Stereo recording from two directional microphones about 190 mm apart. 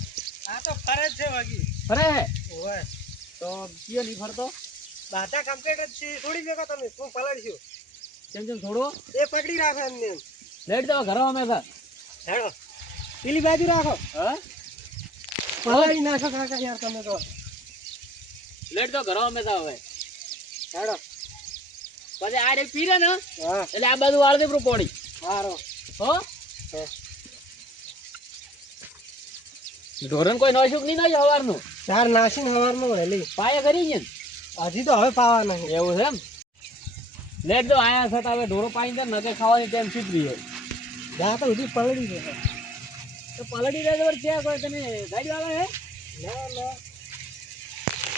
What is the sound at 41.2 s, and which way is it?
Speech, 30° left (ahead or behind).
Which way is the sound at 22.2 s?
35° left (ahead or behind).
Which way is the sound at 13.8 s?
20° left (ahead or behind).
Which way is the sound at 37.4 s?
30° left (ahead or behind).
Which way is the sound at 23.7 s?
30° left (ahead or behind).